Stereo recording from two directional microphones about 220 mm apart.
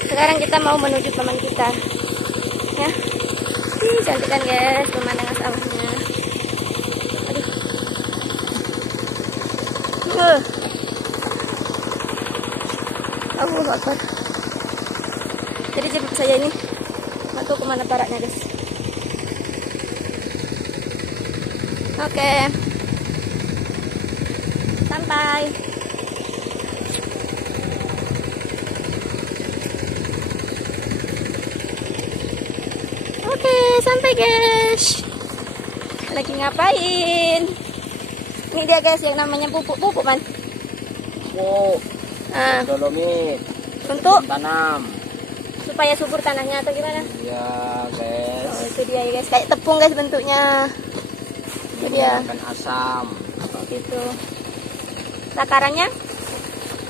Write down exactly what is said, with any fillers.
Sekarang kita mau menuju taman kita. Ya. Ih, cantik kan guys pemandangan sawahnya. Aduh. Uh. Allahu Akbar. Jadi jemput saya ini nggak tahu kemana baratnya guys. Oke, sampai. Oke, sampai guys. Lagi ngapain? Ini dia guys yang namanya pupuk-pupuk man. Pupuk. Ah. Dolomit. Untuk tanam. Supaya subur tanahnya atau gimana? Iya guys. Oh, itu dia guys, kayak tepung guys bentuknya. Itu dia. Akan asam. Oh, gitu. Takarannya?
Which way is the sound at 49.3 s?
15° left (ahead or behind).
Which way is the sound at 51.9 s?
15° left (ahead or behind).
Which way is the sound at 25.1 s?
10° right (ahead or behind).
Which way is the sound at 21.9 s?
Centre (ahead or behind).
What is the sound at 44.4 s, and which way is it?
Speech, 10° right (ahead or behind).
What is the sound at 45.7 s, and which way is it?
Speech, 5° left (ahead or behind).